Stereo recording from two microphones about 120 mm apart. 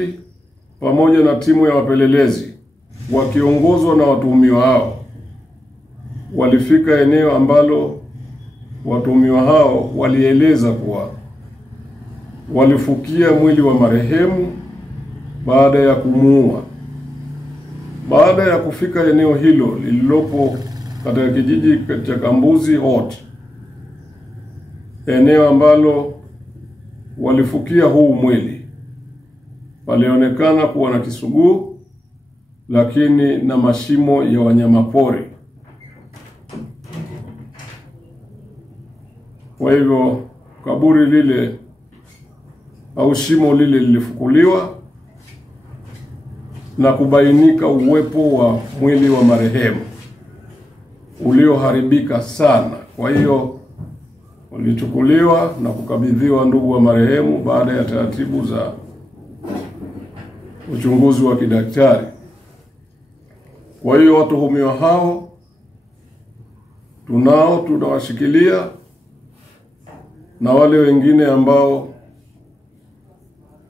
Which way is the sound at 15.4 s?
5° left (ahead or behind).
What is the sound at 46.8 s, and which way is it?
Speech, 20° left (ahead or behind).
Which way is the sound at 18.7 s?
5° left (ahead or behind).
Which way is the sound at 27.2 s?
Centre (ahead or behind).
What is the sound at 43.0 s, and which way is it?
Speech, 5° left (ahead or behind).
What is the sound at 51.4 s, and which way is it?
Speech, 5° left (ahead or behind).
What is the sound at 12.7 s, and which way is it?
A man's voice, 5° left (ahead or behind).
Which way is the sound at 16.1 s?
25° left (ahead or behind).